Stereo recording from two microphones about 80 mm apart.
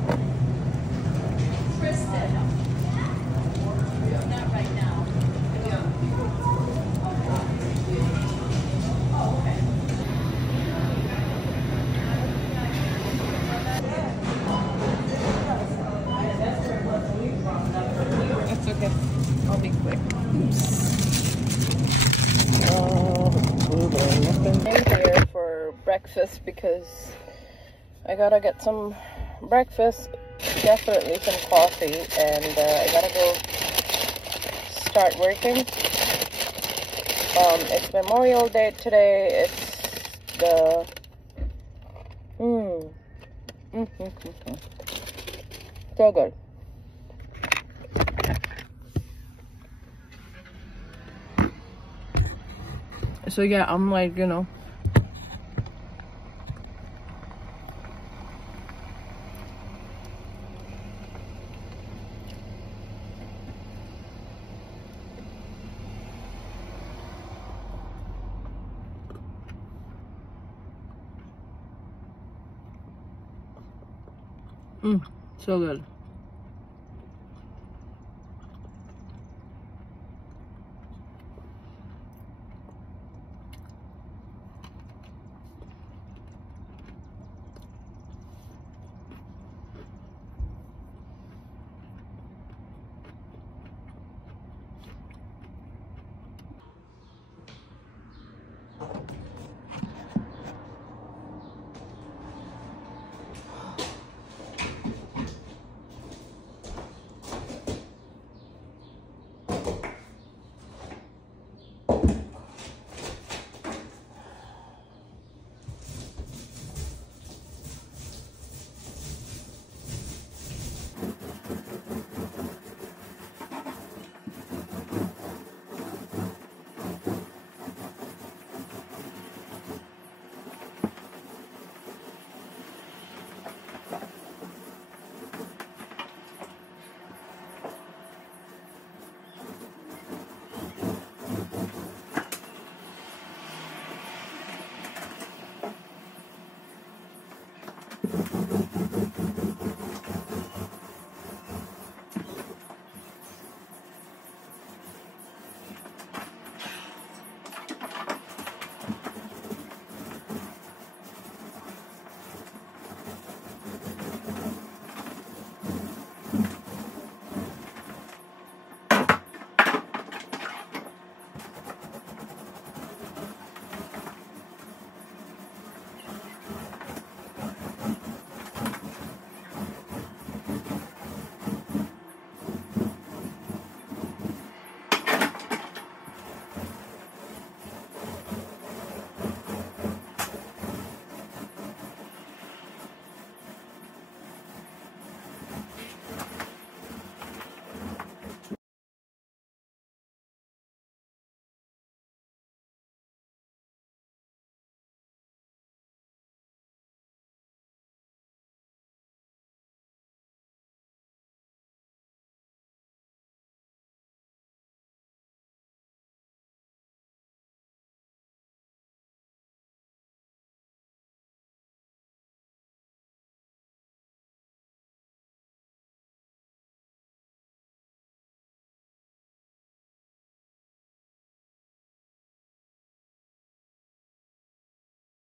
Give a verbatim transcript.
Breakfast because I gotta get some breakfast, definitely some coffee, and uh, I gotta go start working. Um, it's Memorial Day today. It's the mm, mm, mm, mm, mm. so good. So yeah, I'm like, you know, Mm, so good.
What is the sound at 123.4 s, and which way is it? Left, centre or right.
Rub, centre.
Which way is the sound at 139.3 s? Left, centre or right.
Centre.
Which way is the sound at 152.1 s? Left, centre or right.
Centre.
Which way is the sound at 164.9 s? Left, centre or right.
Centre.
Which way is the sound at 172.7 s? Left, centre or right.
Centre.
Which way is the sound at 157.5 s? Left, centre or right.
Centre.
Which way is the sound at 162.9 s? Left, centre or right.
Centre.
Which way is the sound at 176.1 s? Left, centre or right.
Centre.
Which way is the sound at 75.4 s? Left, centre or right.
Centre.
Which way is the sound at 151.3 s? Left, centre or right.
Centre.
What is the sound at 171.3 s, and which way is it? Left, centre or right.
Music, centre.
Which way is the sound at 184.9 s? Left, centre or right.
Centre.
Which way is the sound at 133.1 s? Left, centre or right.
Centre.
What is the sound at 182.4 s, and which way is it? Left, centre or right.
Train, centre.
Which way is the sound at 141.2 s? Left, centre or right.
Centre.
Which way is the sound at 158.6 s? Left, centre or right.
Centre.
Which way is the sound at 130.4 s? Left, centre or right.
Centre.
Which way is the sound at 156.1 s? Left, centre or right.
Centre.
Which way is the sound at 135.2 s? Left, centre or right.
Centre.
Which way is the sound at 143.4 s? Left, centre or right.
Centre.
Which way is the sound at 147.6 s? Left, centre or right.
Centre.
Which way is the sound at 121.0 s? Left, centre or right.
Centre.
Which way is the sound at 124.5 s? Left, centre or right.
Centre.